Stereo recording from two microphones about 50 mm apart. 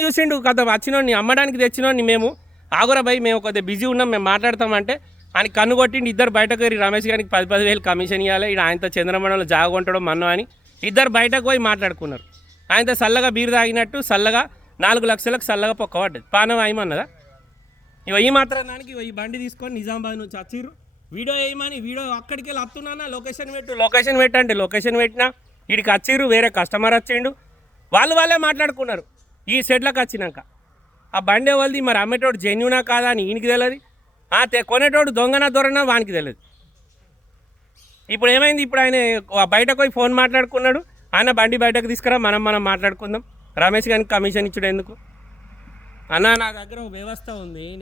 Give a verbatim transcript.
చూసిండు కదా వచ్చినోడిని అమ్మడానికి తెచ్చినోడిని మేము ఆగురా భయ్ మేము కొద్దిగా బిజీ ఉన్నాం మేము మాట్లాడతామంటే ఆయన కన్ను కొట్టిండి ఇద్దరు బయటకు పోయి రమేష్ గారికి పది పది వేలు కమిషన్ ఇవ్వాలి ఇక్కడ ఆయనతో చంద్రమండలంలో జాగ కొంటడం మన్ను అని ఇద్దరు బయటకు పోయి మాట్లాడుకున్నారు. ఆయనతో చల్లగా బీరు తాగినట్టు చల్లగా నాలుగు లక్షలకు చల్లగా పొక్క పడ్డది. పానం అయ్యమన్నదా? ఇవ ఈ మాత్రం దానికి ఈ బండి తీసుకొని నిజామాబాద్ నుంచి వచ్చిర్రు వీడియో వేయమని వీడియో అక్కడికి వెళ్ళి వస్తున్నానా లొకేషన్ పెట్టు లొకేషన్ పెట్టండి లొకేషన్ పెట్టినా వీడికి వచ్చిర్రు వేరే కస్టమర్ వచ్చిండు వాళ్ళు వాళ్ళే మాట్లాడుకున్నారు. ఈ షెడ్లకు వచ్చినాక ఆ బండి ఎవరిది మరి అమ్మేటోడు జెన్యునా కాదా అని ఈయనకి తెలియదు, కొనేటోడు దొంగనా దొరనా వానికి తెలియదు. ఇప్పుడు ఏమైంది, ఇప్పుడు ఆయన బయటకు పోయి ఫోన్ మాట్లాడుకున్నాడు, ఆయన బండి బయటకు తీసుకురా మనం మనం మాట్లాడుకుందాం, రమేష్ గారికి కమిషన్ ఇచ్చుడు ఎందుకు అన్న, నా దగ్గర ఒక వ్యవస్థ ఉంది.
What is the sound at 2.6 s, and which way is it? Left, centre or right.
A man's voice, centre.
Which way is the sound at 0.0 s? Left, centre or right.
Left.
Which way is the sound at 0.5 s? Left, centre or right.
Left.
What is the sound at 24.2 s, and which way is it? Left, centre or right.
Speech, left.